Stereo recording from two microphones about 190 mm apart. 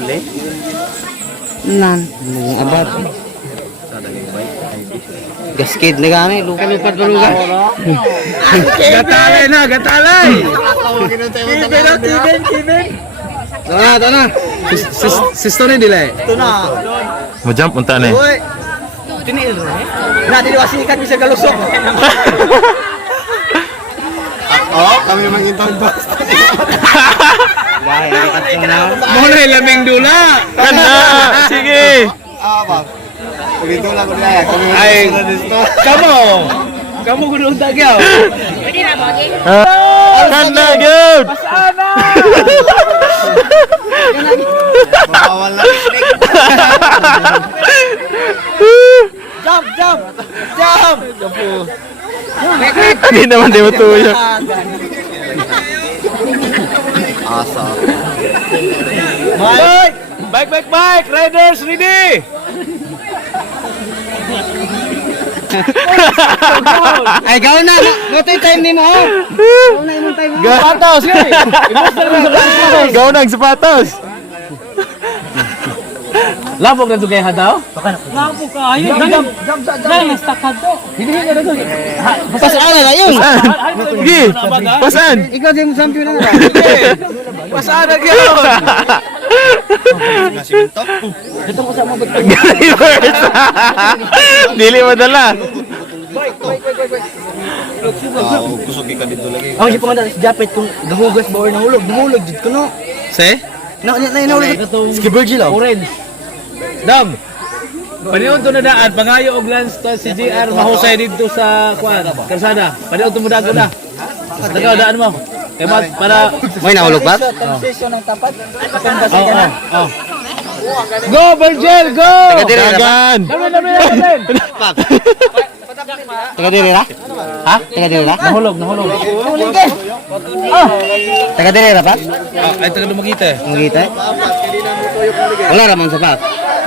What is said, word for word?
Nan. Nung abad. Gaskid na gani. Lupa-lupa lupa. Gatalay na, gatalay. Kibin, kibin, kibin. Ito na, ito na. Sisto na nila eh. Ito na. Mo-jump, unta na eh. Tinil na eh. Na, diniwasikan bisa galusok. Oo, kami naman intang basta. Mau na ilaming dula. Kanda, sige. Ah, bang. Begitu lang ko na. Kami ay, kamu. Kamu gudong tagaw. Pwede na mo, okay? Kanda, good. Pasana. Bawal na. Jump, jump. Jump. Hindi naman di matuyo. Asa. Baik, baik, baik, baik. Riders ready. Ay, gawin na. Gotoy time ni mo. Gawin na imong time mo. Sapatos, sige. Gawin na ang sapatos. Lapok na ito kaya hadaw? Lapok ka. Ayun, jump, jump, jump. Dahil, stakad to. Hindi, hindi, hindi. Pasaan na yun. Sige, pasaan. Ikaw din mo sampiyon na nga. Pasaan na yun. Ito ko sa mga ba't. Galiwers. Dili madala. Wait, wait, wait, wait. Kusog ka dito lagi. Ako siya pumanda si Japet kung gahugas ba or nahulog. Nahulog dito ko no. Se? Na, na, nahulog. Skiburgi lang. Orange. Dam. Panion to na daan, pangayo og lance to si J R mahusay dito sa kuan, kalsada. Panion to mo dago na. Dagaw daan mo. Kay mat para may nahulog ba? Transition ng tapat. Oh, oh. Go Virgil, go. Taga-dagan. Dami dami dami. Taga-diri ra? Ha? Taga-diri ra? Nahulog, nahulog. Nahulog ka. Ah. Taga-diri ra pa? Ah, ay taga Lumagita. Lumagita. Wala ra man sa pa.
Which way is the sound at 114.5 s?
55° right (ahead or behind).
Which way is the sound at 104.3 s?
50° right (ahead or behind).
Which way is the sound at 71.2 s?
Centre (ahead or behind).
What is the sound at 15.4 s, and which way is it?
Speech, 65° right (ahead or behind).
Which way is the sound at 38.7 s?
60° left (ahead or behind).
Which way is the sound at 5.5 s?
40° left (ahead or behind).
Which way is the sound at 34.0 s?
55° right (ahead or behind).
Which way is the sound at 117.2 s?
40° right (ahead or behind).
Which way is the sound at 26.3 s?
65° right (ahead or behind).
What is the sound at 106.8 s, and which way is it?
Speech, 60° right (ahead or behind).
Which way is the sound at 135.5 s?
50° left (ahead or behind).